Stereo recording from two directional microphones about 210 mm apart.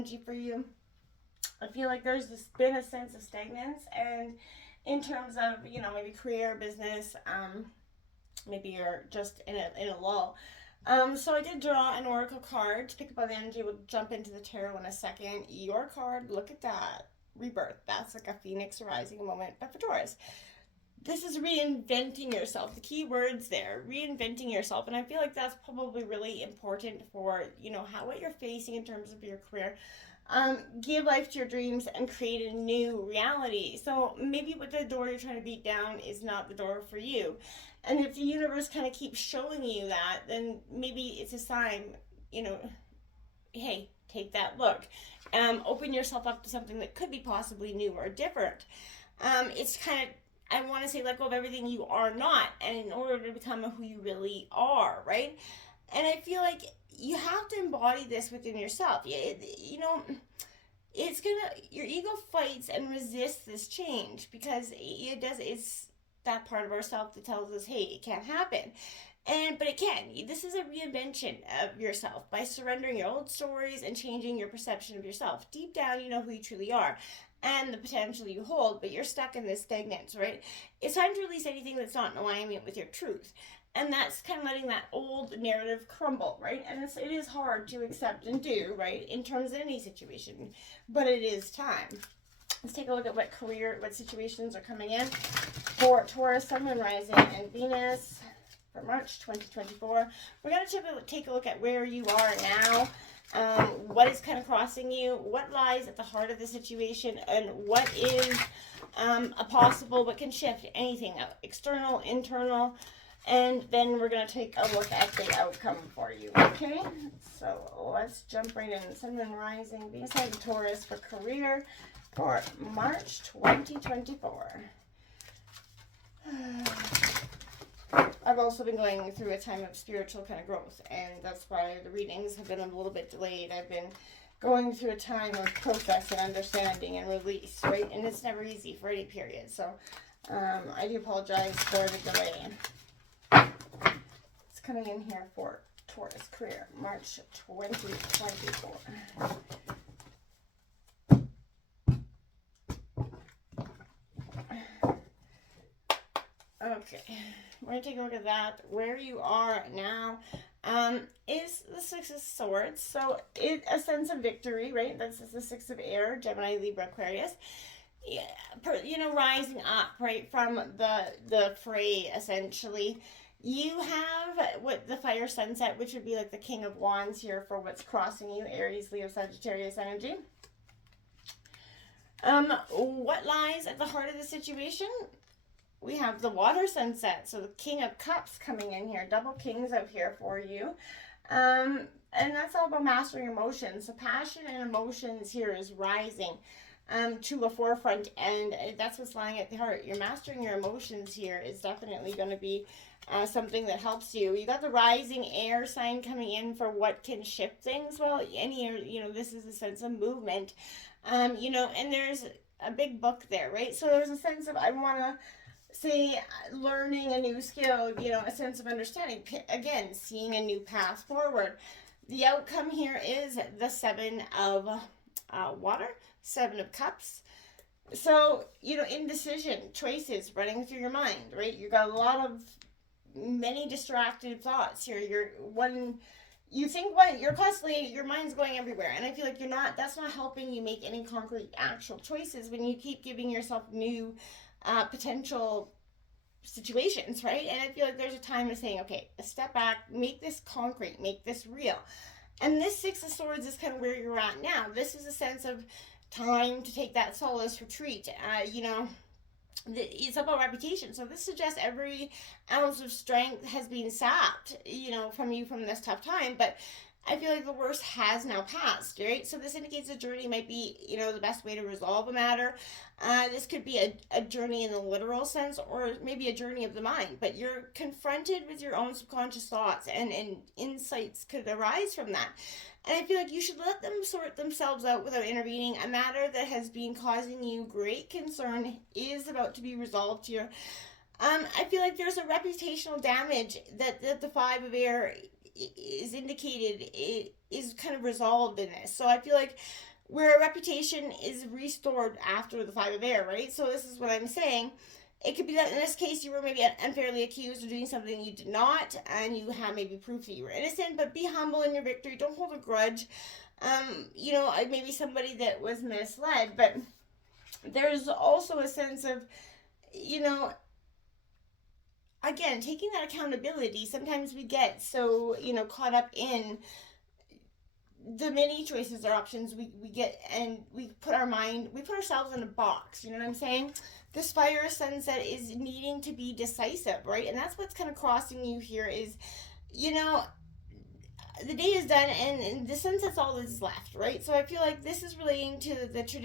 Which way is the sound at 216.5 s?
35° left (ahead or behind).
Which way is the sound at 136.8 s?
30° left (ahead or behind).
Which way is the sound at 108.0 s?
10° left (ahead or behind).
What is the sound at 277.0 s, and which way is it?
Speech, 35° left (ahead or behind).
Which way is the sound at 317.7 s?
30° left (ahead or behind).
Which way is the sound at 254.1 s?
35° left (ahead or behind).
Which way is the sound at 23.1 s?
30° left (ahead or behind).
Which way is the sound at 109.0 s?
30° left (ahead or behind).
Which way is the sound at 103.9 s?
30° left (ahead or behind).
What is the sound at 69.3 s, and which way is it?
A woman's voice, 40° left (ahead or behind).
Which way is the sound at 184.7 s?
30° left (ahead or behind).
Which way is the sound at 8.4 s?
30° left (ahead or behind).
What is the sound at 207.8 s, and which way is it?
A woman's voice, 30° left (ahead or behind).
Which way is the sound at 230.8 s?
30° left (ahead or behind).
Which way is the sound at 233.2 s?
35° left (ahead or behind).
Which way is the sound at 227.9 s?
35° left (ahead or behind).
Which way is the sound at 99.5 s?
35° left (ahead or behind).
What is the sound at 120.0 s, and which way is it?
Typing, 15° left (ahead or behind).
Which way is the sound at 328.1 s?
35° left (ahead or behind).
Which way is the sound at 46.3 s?
35° left (ahead or behind).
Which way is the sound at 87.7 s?
30° left (ahead or behind).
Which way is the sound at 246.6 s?
35° left (ahead or behind).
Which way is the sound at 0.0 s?
35° left (ahead or behind).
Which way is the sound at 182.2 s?
30° left (ahead or behind).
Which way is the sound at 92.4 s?
30° left (ahead or behind).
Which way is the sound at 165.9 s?
30° left (ahead or behind).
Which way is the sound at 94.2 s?
30° left (ahead or behind).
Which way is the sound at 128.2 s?
30° left (ahead or behind).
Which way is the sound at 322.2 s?
35° left (ahead or behind).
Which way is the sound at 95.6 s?
15° left (ahead or behind).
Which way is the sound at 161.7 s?
35° left (ahead or behind).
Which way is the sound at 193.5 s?
30° left (ahead or behind).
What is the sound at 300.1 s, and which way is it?
A woman's voice, 35° left (ahead or behind).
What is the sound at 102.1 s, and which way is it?
Speech, 15° left (ahead or behind).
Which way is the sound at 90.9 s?
30° left (ahead or behind).